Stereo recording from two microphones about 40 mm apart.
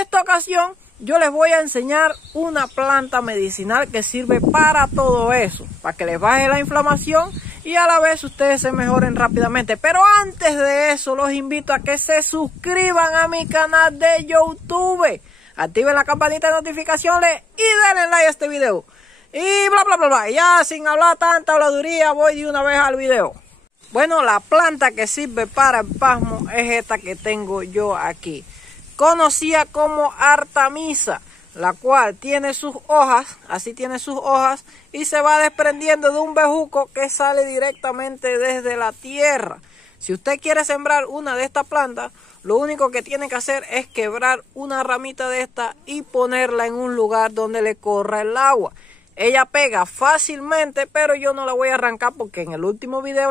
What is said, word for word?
En esta ocasión yo les voy a enseñar una planta medicinal que sirve para todo eso, para que les baje la inflamación y a la vez ustedes se mejoren rápidamente. Pero antes de eso los invito a que se suscriban a mi canal de YouTube, activen la campanita de notificaciones y denle like a este video. Y bla bla bla bla, ya sin hablar tanta habladuría voy de una vez al video. Bueno, la planta que sirve para el pasmo es esta que tengo yo aquí, conocida como artemisa, la cual tiene sus hojas, así tiene sus hojas, y se va desprendiendo de un bejuco que sale directamente desde la tierra. Si usted quiere sembrar una de estas plantas, lo único que tiene que hacer es quebrar una ramita de esta y ponerla en un lugar donde le corra el agua. Ella pega fácilmente, pero yo no la voy a arrancar porque en el último video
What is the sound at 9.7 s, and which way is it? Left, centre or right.
Speech, right.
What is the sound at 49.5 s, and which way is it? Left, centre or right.
Speech, right.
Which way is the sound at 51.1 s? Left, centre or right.
Right.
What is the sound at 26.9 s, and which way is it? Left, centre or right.
Speech, right.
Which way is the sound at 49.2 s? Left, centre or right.
Right.